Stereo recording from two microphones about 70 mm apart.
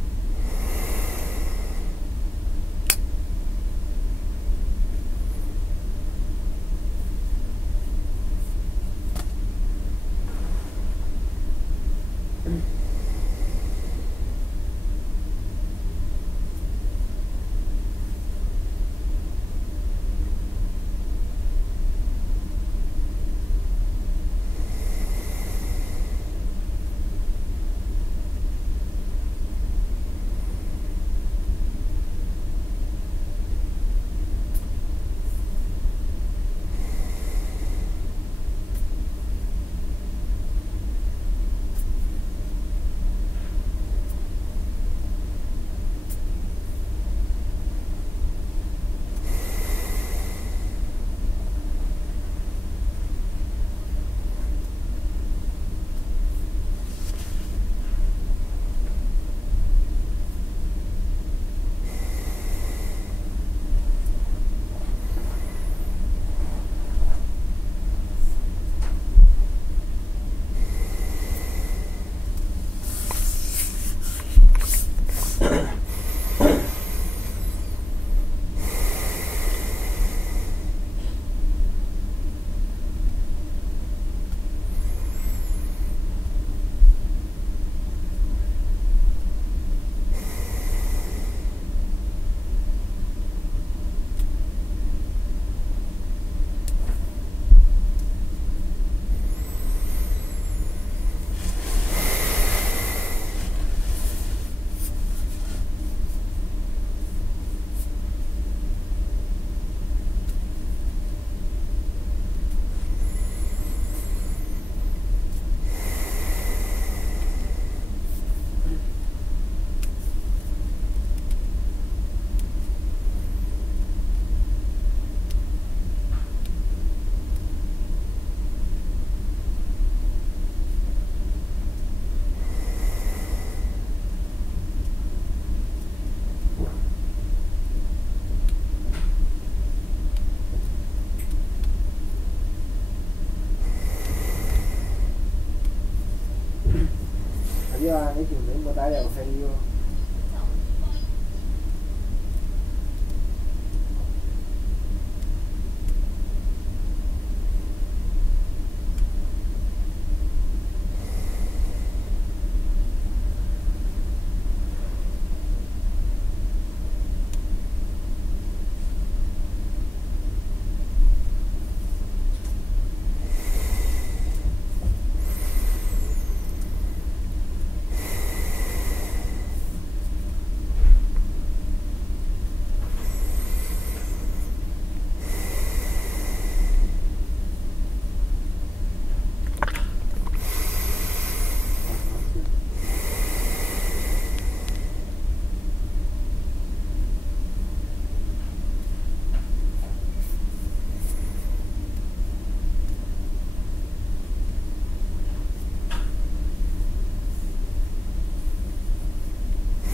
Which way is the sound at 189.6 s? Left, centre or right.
Centre.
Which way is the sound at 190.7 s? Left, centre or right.
Centre.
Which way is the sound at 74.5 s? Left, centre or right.
Centre.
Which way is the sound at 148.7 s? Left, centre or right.
Centre.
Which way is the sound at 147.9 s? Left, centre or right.
Centre.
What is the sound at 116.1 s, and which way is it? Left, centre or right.
Vehicle, right.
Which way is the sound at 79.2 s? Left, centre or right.
Right.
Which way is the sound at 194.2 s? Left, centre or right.
Centre.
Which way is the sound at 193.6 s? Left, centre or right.
Centre.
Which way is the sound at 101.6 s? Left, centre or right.
Centre.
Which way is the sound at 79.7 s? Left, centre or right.
Right.